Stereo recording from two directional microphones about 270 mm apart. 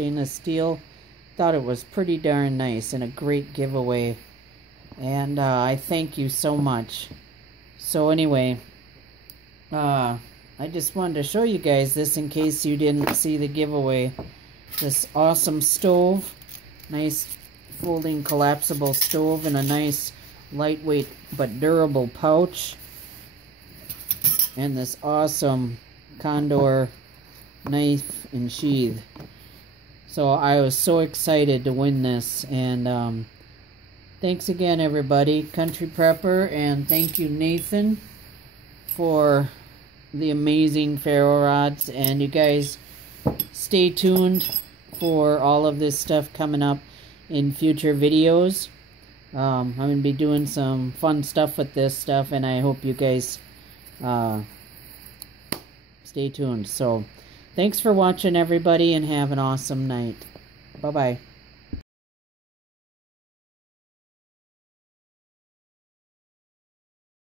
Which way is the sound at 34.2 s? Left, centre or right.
Right.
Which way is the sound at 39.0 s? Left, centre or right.
Centre.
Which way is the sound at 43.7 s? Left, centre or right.
Right.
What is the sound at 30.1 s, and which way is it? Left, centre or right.
Speech, right.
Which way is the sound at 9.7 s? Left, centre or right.
Right.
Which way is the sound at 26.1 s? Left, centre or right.
Centre.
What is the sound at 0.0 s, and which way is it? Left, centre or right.
Speech, centre.